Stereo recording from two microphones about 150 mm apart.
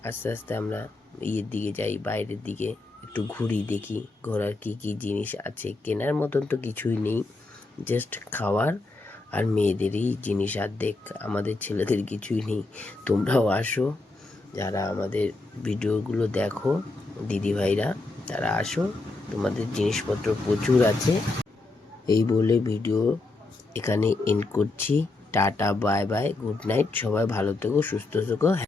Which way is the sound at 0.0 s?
15° left (ahead or behind).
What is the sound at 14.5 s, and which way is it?
Speech, 20° left (ahead or behind).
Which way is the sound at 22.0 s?
20° left (ahead or behind).